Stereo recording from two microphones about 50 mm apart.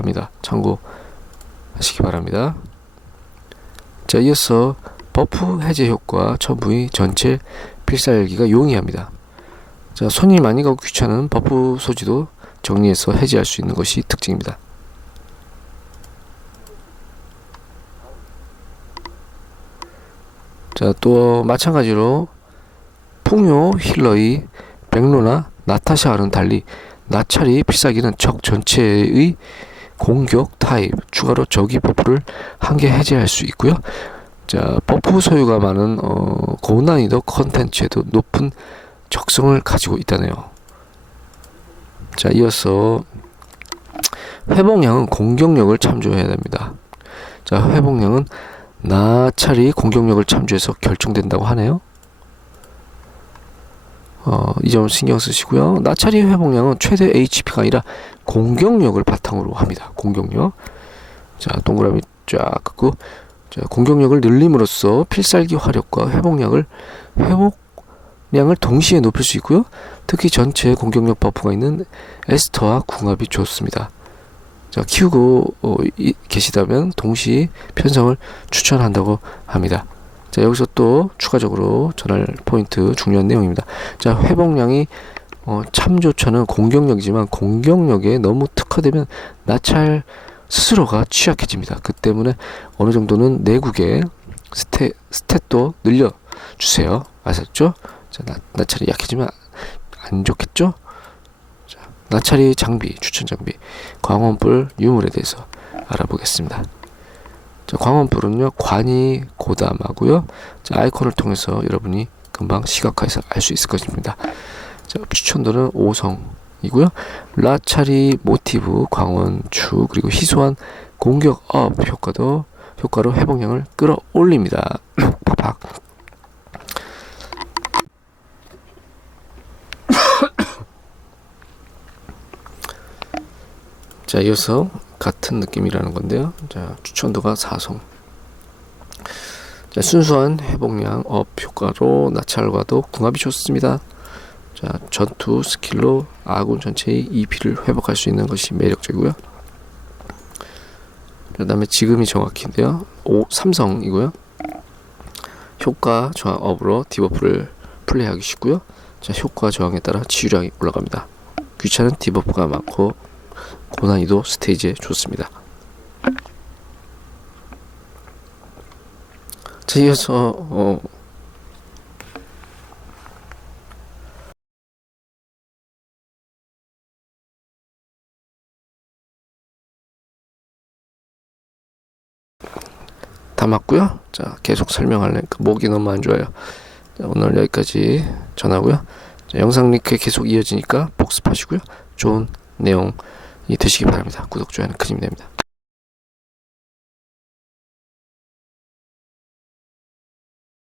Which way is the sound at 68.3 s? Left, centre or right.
Centre.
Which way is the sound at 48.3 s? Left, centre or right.
Centre.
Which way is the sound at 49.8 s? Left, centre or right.
Centre.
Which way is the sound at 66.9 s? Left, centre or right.
Centre.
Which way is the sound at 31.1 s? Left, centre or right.
Centre.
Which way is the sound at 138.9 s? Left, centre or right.
Centre.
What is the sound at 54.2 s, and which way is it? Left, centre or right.
Speech, centre.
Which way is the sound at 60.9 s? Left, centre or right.
Centre.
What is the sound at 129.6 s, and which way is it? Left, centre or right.
Cough, centre.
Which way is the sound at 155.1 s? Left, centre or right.
Centre.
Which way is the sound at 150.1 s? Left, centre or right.
Centre.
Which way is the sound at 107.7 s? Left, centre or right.
Centre.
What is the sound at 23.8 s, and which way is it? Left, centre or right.
Speech, centre.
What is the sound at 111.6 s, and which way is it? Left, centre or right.
Speech, centre.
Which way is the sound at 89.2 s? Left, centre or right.
Centre.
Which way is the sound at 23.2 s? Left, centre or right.
Centre.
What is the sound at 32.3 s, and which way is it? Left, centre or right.
Speech, centre.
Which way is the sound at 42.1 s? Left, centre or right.
Centre.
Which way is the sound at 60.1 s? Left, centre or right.
Left.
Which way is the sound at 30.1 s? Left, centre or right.
Centre.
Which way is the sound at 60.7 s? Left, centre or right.
Left.